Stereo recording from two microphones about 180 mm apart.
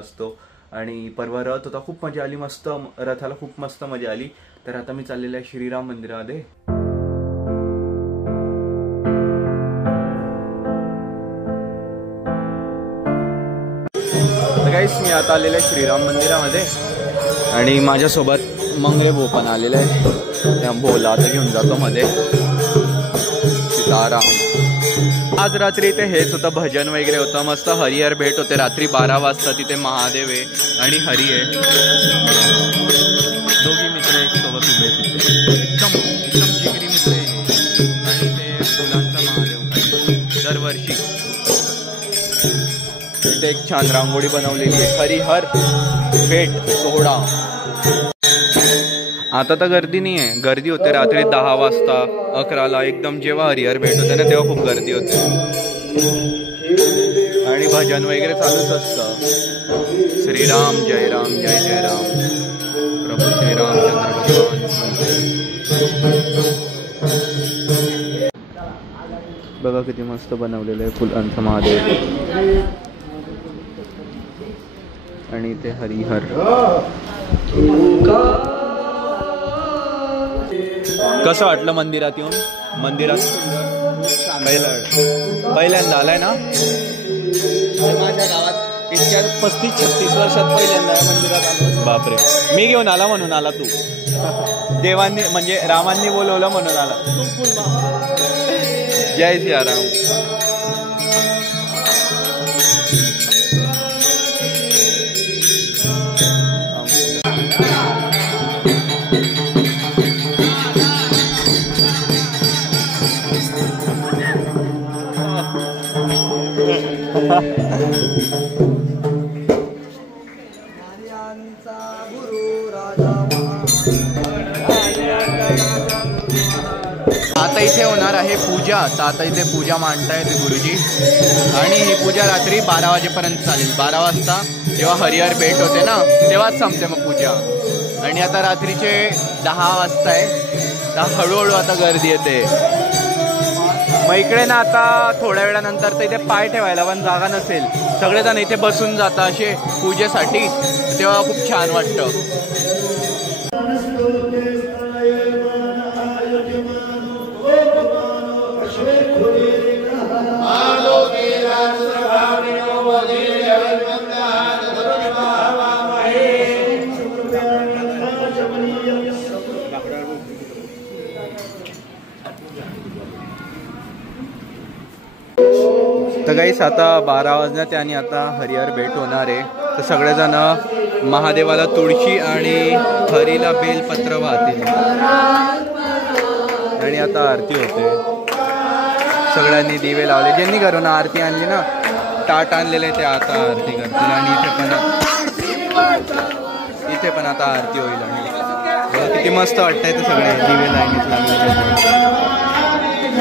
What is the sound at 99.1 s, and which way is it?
Music, 5° right (ahead or behind).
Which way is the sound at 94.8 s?
10° right (ahead or behind).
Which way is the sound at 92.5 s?
40° right (ahead or behind).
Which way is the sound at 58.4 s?
20° right (ahead or behind).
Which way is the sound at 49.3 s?
10° right (ahead or behind).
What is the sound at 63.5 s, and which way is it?
Music, 5° right (ahead or behind).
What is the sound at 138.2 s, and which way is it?
Speech, 10° right (ahead or behind).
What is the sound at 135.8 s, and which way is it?
Music, 5° right (ahead or behind).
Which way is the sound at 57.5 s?
10° right (ahead or behind).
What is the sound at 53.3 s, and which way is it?
Speech, 5° left (ahead or behind).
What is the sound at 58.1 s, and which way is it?
Speech, centre (ahead or behind).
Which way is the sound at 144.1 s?
10° right (ahead or behind).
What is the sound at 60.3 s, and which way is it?
Speech, 10° right (ahead or behind).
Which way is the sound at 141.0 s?
5° right (ahead or behind).